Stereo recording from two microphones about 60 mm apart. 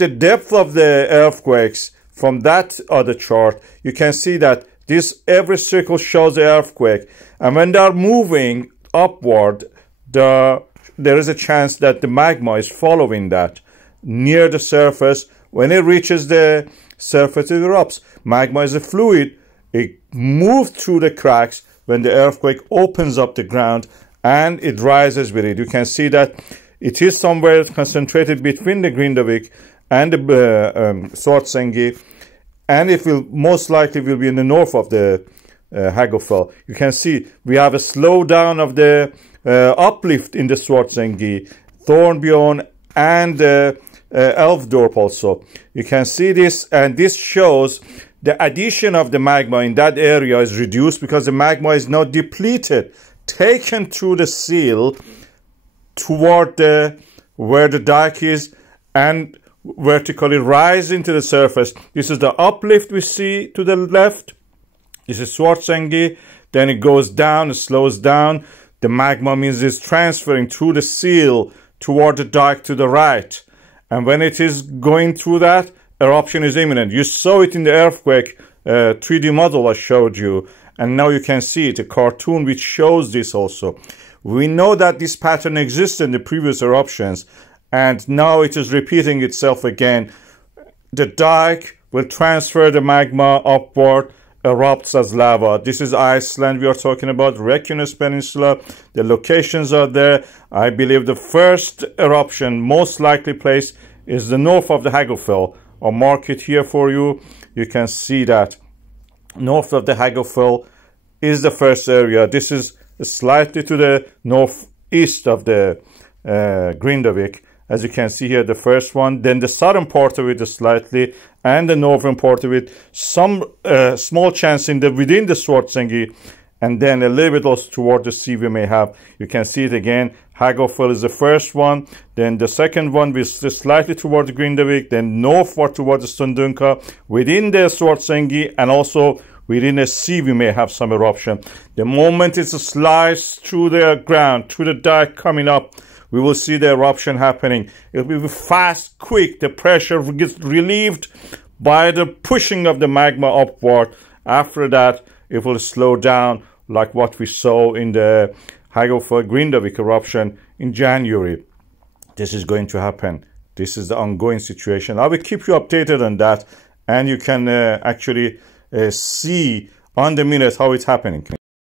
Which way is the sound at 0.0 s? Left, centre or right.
Right.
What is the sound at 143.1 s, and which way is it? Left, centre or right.
Speech, right.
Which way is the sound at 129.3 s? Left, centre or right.
Right.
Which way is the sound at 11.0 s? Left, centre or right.
Right.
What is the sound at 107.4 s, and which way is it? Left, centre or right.
Speech, right.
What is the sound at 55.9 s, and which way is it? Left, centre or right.
Speech, right.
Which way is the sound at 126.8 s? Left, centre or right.
Right.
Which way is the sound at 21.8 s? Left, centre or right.
Right.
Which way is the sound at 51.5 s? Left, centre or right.
Right.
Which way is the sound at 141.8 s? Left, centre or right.
Right.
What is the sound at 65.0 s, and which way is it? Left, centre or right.
Speech, right.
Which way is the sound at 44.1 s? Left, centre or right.
Right.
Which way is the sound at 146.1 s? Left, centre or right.
Right.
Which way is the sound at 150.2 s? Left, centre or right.
Right.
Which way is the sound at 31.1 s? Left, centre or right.
Right.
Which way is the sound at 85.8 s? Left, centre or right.
Right.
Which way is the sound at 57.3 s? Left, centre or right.
Right.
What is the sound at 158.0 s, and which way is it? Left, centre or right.
Speech, right.